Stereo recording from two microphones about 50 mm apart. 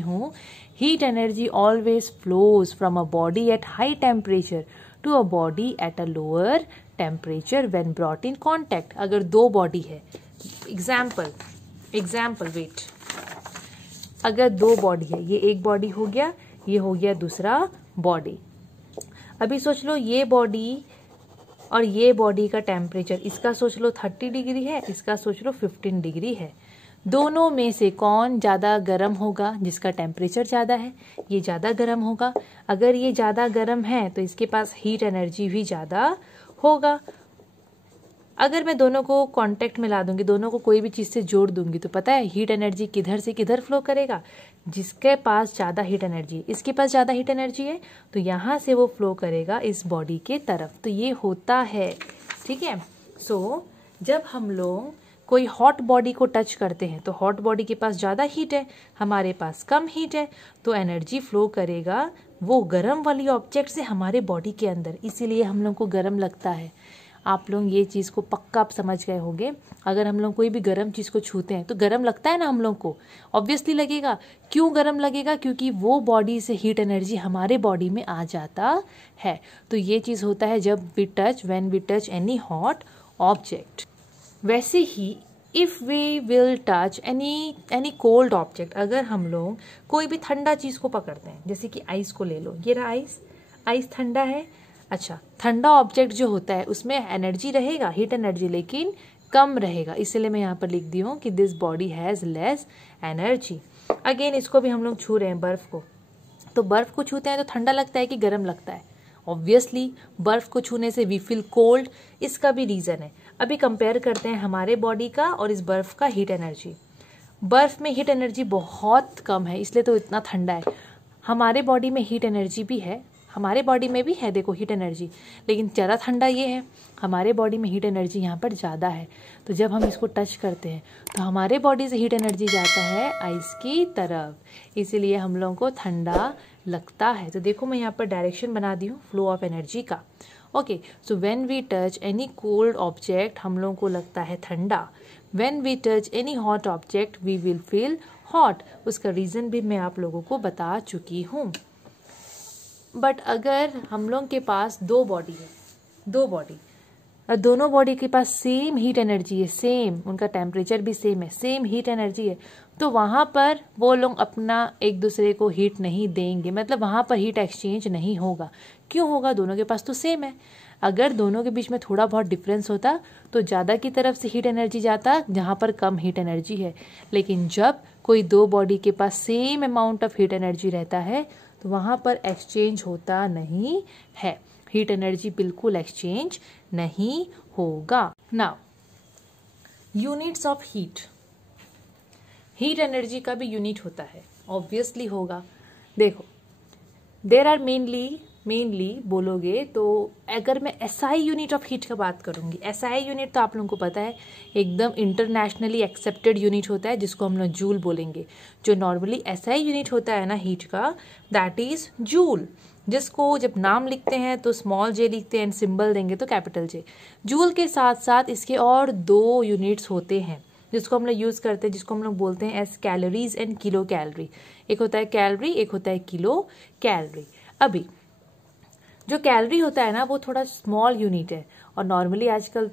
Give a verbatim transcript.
हूँ, heat energy always flows from a body at high temperature to a body at a lower temperature when brought in contact. अगर दो body है, example, example, wait, अगर दो body है, ये एक body हो गया, ये हो गया दूसरा body. अभी सोच लो ये body और ये बॉडी का टेम्परेचर, इसका सोच लो थर्टी डिग्री है, इसका सोच लो फिफ्टीन डिग्री है. दोनों में से कौन ज़्यादा गर्म होगा? जिसका टेम्परेचर ज़्यादा है ये ज़्यादा गर्म होगा. अगर ये ज़्यादा गर्म है तो इसके पास हीट एनर्जी भी ज़्यादा होगा. अगर मैं दोनों को कांटेक्ट में ला दूंगी, दोनों को कोई भी चीज़ से जोड़ दूंगी, तो पता है हीट एनर्जी किधर से किधर फ्लो करेगा? जिसके पास ज़्यादा हीट एनर्जी, इसके पास ज़्यादा हीट एनर्जी है तो यहाँ से वो फ्लो करेगा इस बॉडी के तरफ. तो ये होता है, ठीक है. सो so, जब हम लोग कोई हॉट बॉडी को टच करते हैं तो हॉट बॉडी के पास ज़्यादा हीट है, हमारे पास कम हीट है, तो एनर्जी फ्लो करेगा वो गर्म वाली ऑब्जेक्ट से हमारे बॉडी के अंदर. इसीलिए हम लोग को गर्म लगता है. आप लोग ये चीज़ को पक्का आप समझ गए होंगे. अगर हम लोग कोई भी गर्म चीज़ को छूते हैं तो गर्म लगता है ना हम लोग को, ऑब्वियसली लगेगा. क्यों गर्म लगेगा? क्योंकि वो बॉडी से हीट एनर्जी हमारे बॉडी में आ जाता है. तो ये चीज़ होता है जब we touch, when we touch any hot object. वैसे ही if we will touch any any cold object, अगर हम लोग कोई भी ठंडा चीज़ को पकड़ते हैं, जैसे कि आइस को ले लो, ये रहा आइस, आइस ठंडा है. अच्छा, ठंडा ऑब्जेक्ट जो होता है उसमें एनर्जी रहेगा, हीट एनर्जी, लेकिन कम रहेगा. इसलिए मैं यहाँ पर लिख दी हूँ कि this body has less energy. Again इसको भी हम लोग छू रहे हैं, बर्फ़ को, तो बर्फ़ को छूते हैं तो ठंडा लगता है कि गर्म लगता है? ऑब्वियसली बर्फ़ को छूने से वी फील कोल्ड. इसका भी रीज़न है. अभी कंपेयर करते हैं हमारे बॉडी का और इस बर्फ़ का हीट एनर्जी. बर्फ़ में हीट एनर्जी बहुत कम है, इसलिए तो इतना ठंडा है. हमारे बॉडी में हीट एनर्जी भी है, हमारे बॉडी में भी है, देखो हीट एनर्जी, लेकिन ज़्यादा ठंडा ये है. हमारे बॉडी में हीट एनर्जी यहाँ पर ज़्यादा है. तो जब हम इसको टच करते हैं तो हमारे बॉडी से हीट एनर्जी जाता है आइस की तरफ, इसीलिए हम लोगों को ठंडा लगता है. तो देखो मैं यहाँ पर डायरेक्शन बना दी हूँ फ्लो ऑफ एनर्जी का. Okay, so when we touch any cold object हम लोगों को लगता है ठंडा. When we touch any hot object we will feel hot. उसका रीज़न भी मैं आप लोगों को बता चुकी हूँ. बट अगर हम लोग के पास दो बॉडी है, दो बॉडी, और दोनों बॉडी के पास सेम हीट एनर्जी है, सेम, उनका टेम्परेचर भी सेम है, सेम हीट एनर्जी है, तो वहाँ पर वो लोग अपना एक दूसरे को हीट नहीं देंगे. मतलब वहाँ पर हीट एक्सचेंज नहीं होगा. क्यों होगा? दोनों के पास तो सेम है. अगर दोनों के बीच में थोड़ा बहुत डिफरेंस होता तो ज़्यादा की तरफ से हीट एनर्जी जाता जहाँ पर कम हीट एनर्जी है. लेकिन जब कोई दो बॉडी के पास same amount of heat energy रहता है तो वहाँ पर एक्सचेंज होता नहीं है. हीट एनर्जी बिल्कुल एक्सचेंज नहीं होगा. Now units of heat. Heat energy का भी यूनिट होता है, ऑब्वियसली होगा. देखो देर आर मेनली मेनली बोलोगे तो अगर मैं एसआई यूनिट ऑफ हीट का बात करूंगी, एसआई यूनिट तो आप लोगों को पता है एकदम इंटरनेशनली एक्सेप्टेड यूनिट होता है जिसको हम लोग जूल बोलेंगे. जो नॉर्मली एसआई यूनिट होता है ना हीट का, दैट इज जूल, जिसको जब नाम लिखते हैं तो स्मॉल जे लिखते हैं, सिंबल देंगे तो कैपिटल जे. जूल के साथ साथ इसके और दो यूनिट्स होते हैं जिसको हम लोग यूज़ करते हैं, जिसको हम लोग बोलते हैं as calories and kilo calorie. एक होता है कैलोरी, एक होता है किलो कैलोरी. अभी जो कैलोरी होता है ना वो थोड़ा स्मॉल यूनिट है और नॉर्मली आजकल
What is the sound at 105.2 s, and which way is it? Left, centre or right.
A woman's voice, left.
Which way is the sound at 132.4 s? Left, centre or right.
Centre.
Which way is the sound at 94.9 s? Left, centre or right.
Centre.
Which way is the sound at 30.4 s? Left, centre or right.
Left.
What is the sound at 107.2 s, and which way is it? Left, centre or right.
A woman's voice, left.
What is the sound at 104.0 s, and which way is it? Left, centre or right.
Speech, centre.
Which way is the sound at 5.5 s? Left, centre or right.
Left.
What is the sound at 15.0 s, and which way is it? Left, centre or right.
A woman's voice, left.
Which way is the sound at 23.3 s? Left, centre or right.
Left.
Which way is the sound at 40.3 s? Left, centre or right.
Centre.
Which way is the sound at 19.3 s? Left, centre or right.
Left.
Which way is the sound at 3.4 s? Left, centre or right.
Left.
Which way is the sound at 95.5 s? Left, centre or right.
Centre.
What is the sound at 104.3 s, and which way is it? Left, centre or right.
A woman's voice, left.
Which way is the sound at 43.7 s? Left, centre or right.
Left.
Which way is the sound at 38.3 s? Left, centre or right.
Centre.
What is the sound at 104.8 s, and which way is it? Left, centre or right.
Speech, left.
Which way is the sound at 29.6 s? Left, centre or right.
Left.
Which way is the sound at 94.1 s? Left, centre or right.
Right.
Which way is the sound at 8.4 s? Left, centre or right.
Centre.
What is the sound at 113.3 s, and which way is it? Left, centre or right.
A woman's voice, left.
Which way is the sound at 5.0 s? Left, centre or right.
Left.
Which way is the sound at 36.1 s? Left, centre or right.
Centre.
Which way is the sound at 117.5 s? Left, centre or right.
Centre.